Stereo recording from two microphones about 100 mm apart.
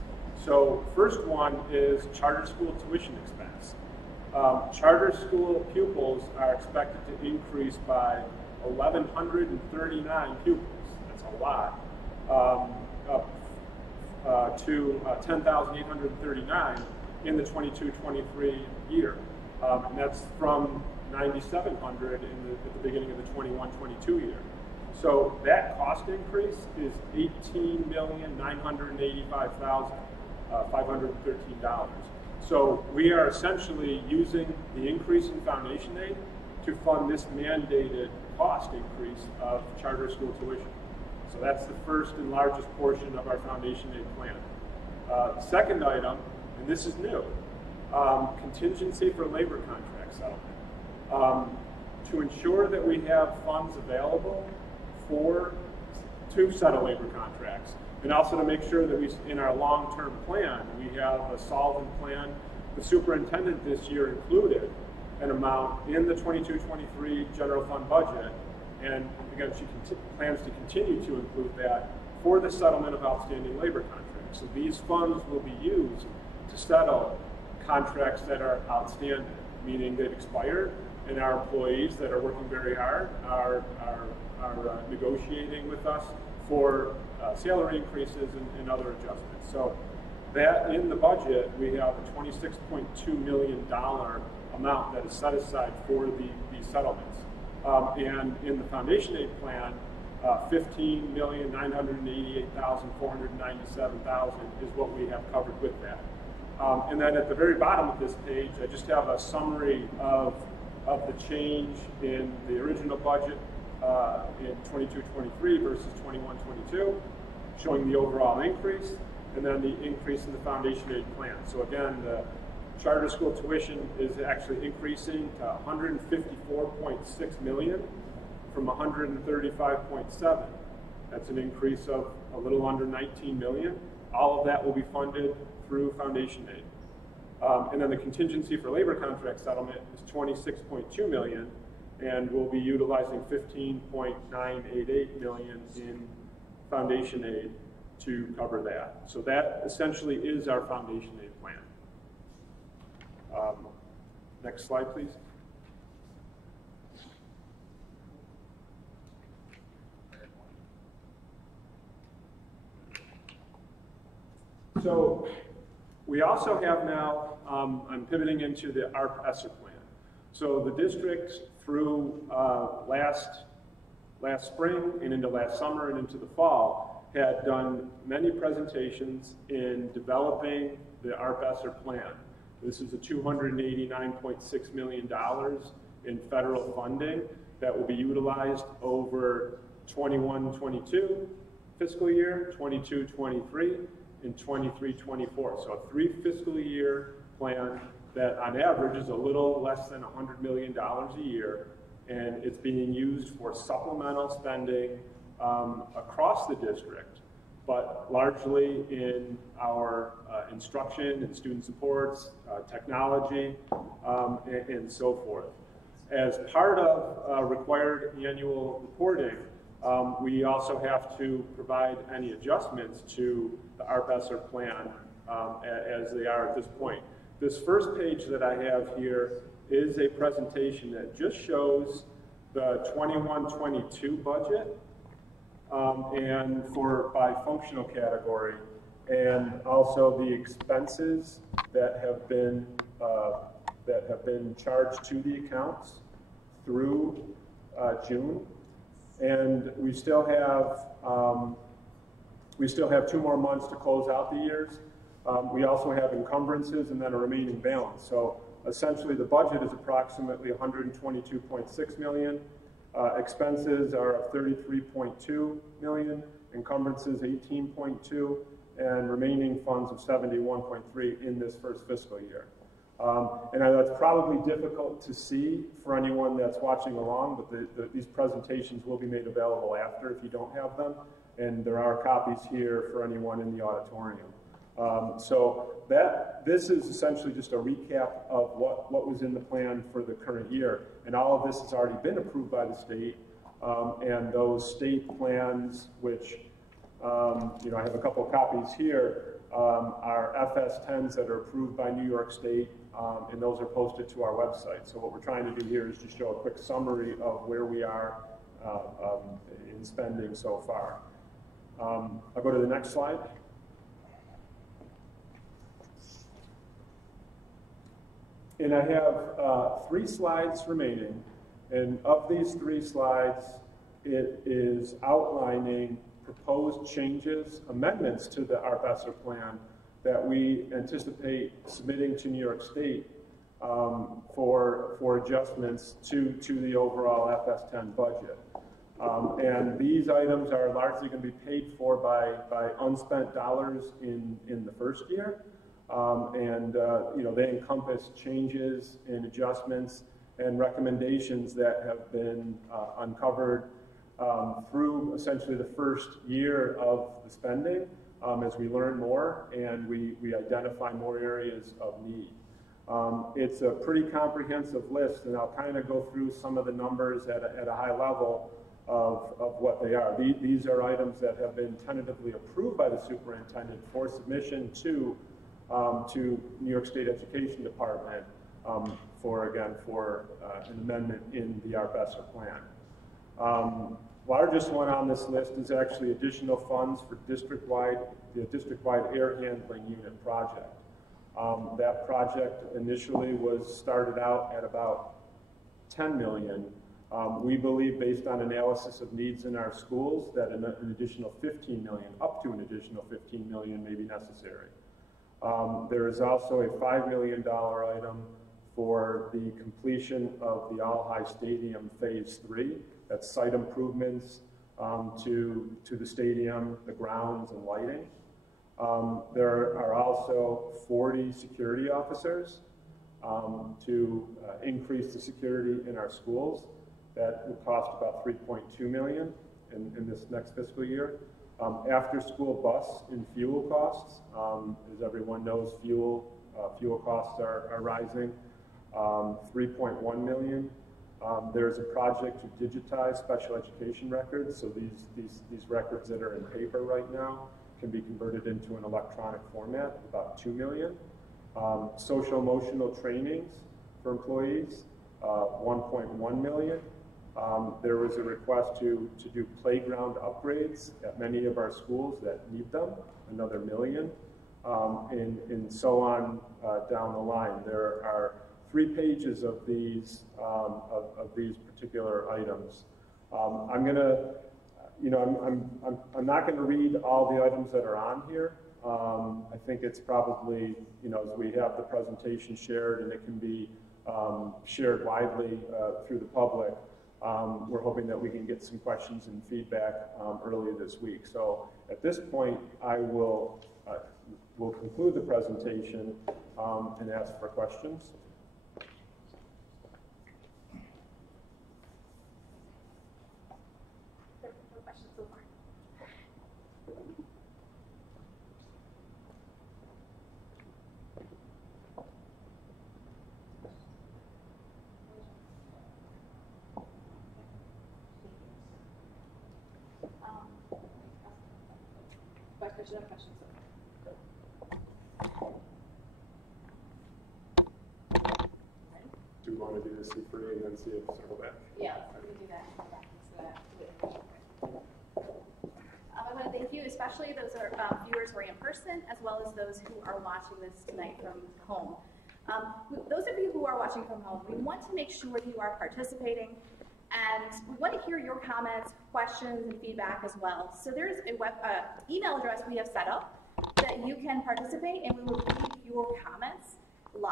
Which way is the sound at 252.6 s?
30° right (ahead or behind).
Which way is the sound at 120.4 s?
Centre (ahead or behind).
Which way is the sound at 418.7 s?
30° right (ahead or behind).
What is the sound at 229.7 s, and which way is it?
A man's voice, 15° right (ahead or behind).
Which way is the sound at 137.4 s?
10° right (ahead or behind).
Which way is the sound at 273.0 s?
30° right (ahead or behind).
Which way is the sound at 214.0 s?
5° right (ahead or behind).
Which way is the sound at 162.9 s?
15° right (ahead or behind).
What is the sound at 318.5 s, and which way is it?
Speech, 30° right (ahead or behind).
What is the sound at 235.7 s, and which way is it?
A man's voice, 15° right (ahead or behind).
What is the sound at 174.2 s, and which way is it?
A man's voice, 15° right (ahead or behind).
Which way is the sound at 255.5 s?
30° right (ahead or behind).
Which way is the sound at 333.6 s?
30° right (ahead or behind).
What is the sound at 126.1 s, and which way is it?
A man's voice, 15° right (ahead or behind).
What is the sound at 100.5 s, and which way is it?
Speech, 15° right (ahead or behind).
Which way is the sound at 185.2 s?
Centre (ahead or behind).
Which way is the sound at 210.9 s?
Centre (ahead or behind).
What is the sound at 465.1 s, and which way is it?
A man's voice, 30° right (ahead or behind).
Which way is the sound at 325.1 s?
30° right (ahead or behind).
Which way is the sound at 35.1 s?
15° right (ahead or behind).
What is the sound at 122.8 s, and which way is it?
A man's voice, 15° right (ahead or behind).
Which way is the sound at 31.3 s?
20° right (ahead or behind).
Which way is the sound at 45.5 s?
Centre (ahead or behind).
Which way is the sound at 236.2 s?
5° right (ahead or behind).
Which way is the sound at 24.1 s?
15° right (ahead or behind).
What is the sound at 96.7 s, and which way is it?
Speech, 15° right (ahead or behind).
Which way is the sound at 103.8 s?
15° right (ahead or behind).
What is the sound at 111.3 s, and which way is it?
Speech, 10° right (ahead or behind).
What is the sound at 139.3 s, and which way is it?
Speech, 10° right (ahead or behind).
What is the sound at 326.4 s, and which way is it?
A man's voice, 30° right (ahead or behind).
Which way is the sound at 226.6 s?
15° right (ahead or behind).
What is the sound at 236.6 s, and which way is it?
A man's voice, 15° right (ahead or behind).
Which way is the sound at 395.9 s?
30° right (ahead or behind).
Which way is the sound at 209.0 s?
10° right (ahead or behind).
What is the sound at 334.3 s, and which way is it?
A man's voice, 30° right (ahead or behind).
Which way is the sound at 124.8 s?
15° right (ahead or behind).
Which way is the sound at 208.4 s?
5° right (ahead or behind).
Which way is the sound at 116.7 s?
15° right (ahead or behind).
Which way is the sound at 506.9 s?
30° left (ahead or behind).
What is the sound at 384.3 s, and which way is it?
A man's voice, 30° right (ahead or behind).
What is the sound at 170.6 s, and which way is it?
Speech, 15° right (ahead or behind).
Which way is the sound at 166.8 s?
25° right (ahead or behind).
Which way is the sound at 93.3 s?
5° right (ahead or behind).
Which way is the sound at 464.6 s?
30° right (ahead or behind).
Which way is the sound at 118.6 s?
20° right (ahead or behind).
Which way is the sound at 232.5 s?
15° right (ahead or behind).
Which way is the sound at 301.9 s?
30° right (ahead or behind).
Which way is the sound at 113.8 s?
15° right (ahead or behind).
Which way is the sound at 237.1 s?
25° right (ahead or behind).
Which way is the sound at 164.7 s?
25° right (ahead or behind).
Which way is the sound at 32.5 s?
Centre (ahead or behind).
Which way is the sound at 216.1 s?
15° right (ahead or behind).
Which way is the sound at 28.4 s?
15° right (ahead or behind).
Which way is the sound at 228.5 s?
5° right (ahead or behind).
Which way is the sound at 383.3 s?
30° right (ahead or behind).